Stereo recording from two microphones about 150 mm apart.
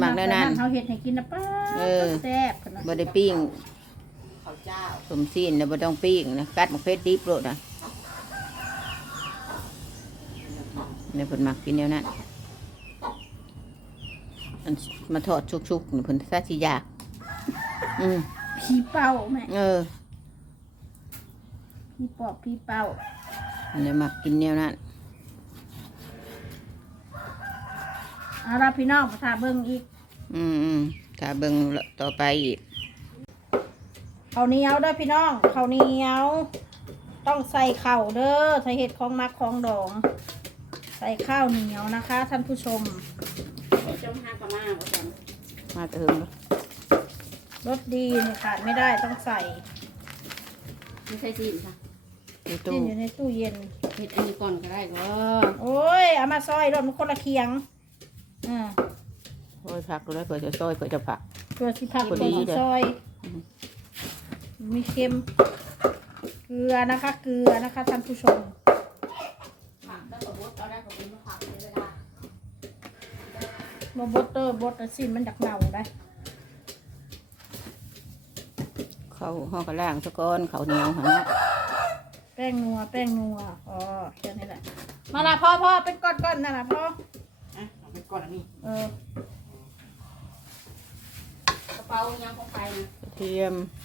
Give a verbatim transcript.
หมักแนวนั้นเฮาเฮ็ดให้กินนะป้าแซ่บบ่ได้ปิ้งข้าวเจ้าสมซีนน่ะบ่ต้องปิ้งนะกัดมะเขือดิบโลดนะเนี่ยเพิ่นมักกินแนวนั้นอันมาทอดชุกๆนี่เพิ่นซะสิยากอืมพี่เป้าแม่เออพี่ปอบพี่เป้าเนี่ยมักกินแนวนั้นเอาล่ะพี่น้องถ้าเบิ่งอีกอืมๆถ้าเบิ่งต่อไปอีกข้าวเหนียวเด้อพี่น้องข้าวเหนียวต้องใส่ข้าวเด้อใส่เห็ดของมักของดองใส่ข้าวเหนียวนะคะท่านผู้ชมจมหักกะมาบ่จังมาเติมรสดีนี่ขาดไม่ได้ต้องใส่ไม่ใส่ซีนค่ะซีนอยู่ในตู้เย็นเห็ดอันนี้ก่อนก็ได้ก็โอ้ยเอามาซอยรวมคนละเคียงอ่าซอยผักก็ได้เผื่อจะซอยเผื่อจะผักเผื่อสิผักเผื่อซอยมีเค็มเกลือนะคะเกลือนะคะท่านผู้ชมผักได้กับบดเอาได้กับเป็นผักเลยก็ได้บดเตอร์บดสิมันดักเน่าได้เขาห่อกระล่างสะก้อนเขาเหนียวหันนะแป้งนัวแป้งนัวอ๋อแค่นี้แหละมาละพ่อพ่อเป็นก้อนๆนั่นแหละพ่ออ่ะเอาเป็นก้อนอันนี้เออกระเป๋ายังของใครนะกระเทียม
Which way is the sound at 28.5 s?
10° left (ahead or behind).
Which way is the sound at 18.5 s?
10° left (ahead or behind).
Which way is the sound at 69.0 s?
40° right (ahead or behind).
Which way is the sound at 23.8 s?
Centre (ahead or behind).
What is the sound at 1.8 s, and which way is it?
Speech, 5° right (ahead or behind).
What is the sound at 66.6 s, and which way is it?
Speech, centre (ahead or behind).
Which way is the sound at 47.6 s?
Centre (ahead or behind).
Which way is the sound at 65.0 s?
5° left (ahead or behind).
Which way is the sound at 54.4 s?
65° right (ahead or behind).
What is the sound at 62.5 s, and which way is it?
Speech, 10° left (ahead or behind).